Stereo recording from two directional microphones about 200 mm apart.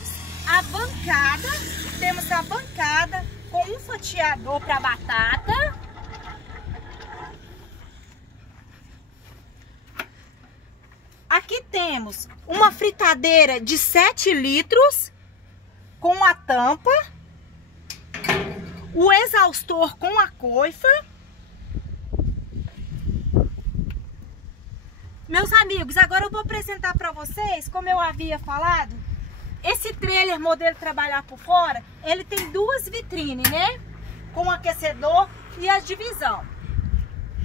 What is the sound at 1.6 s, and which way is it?
Vehicle, 50° right (ahead or behind).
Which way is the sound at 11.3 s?
35° left (ahead or behind).